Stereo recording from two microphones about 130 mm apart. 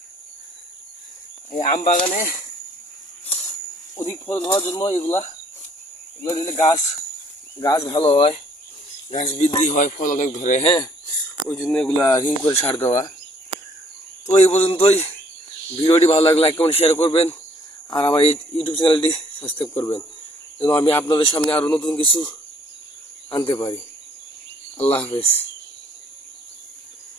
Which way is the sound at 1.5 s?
60° left (ahead or behind).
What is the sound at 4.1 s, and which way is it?
Speech, 15° left (ahead or behind).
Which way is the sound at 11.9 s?
35° left (ahead or behind).